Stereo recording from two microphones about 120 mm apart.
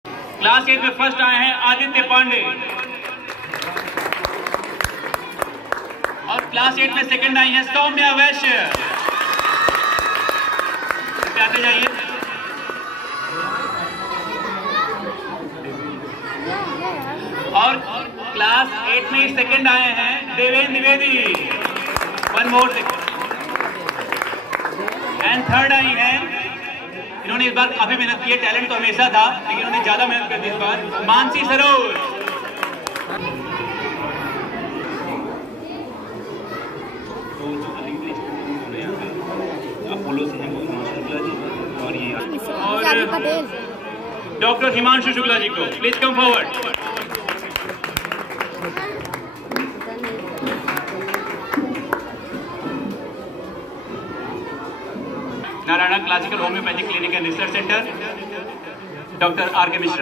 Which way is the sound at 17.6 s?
Centre (ahead or behind).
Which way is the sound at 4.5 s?
20° right (ahead or behind).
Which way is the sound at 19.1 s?
Centre (ahead or behind).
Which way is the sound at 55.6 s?
5° left (ahead or behind).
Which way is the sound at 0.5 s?
10° left (ahead or behind).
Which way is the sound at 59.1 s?
5° left (ahead or behind).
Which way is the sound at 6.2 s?
5° left (ahead or behind).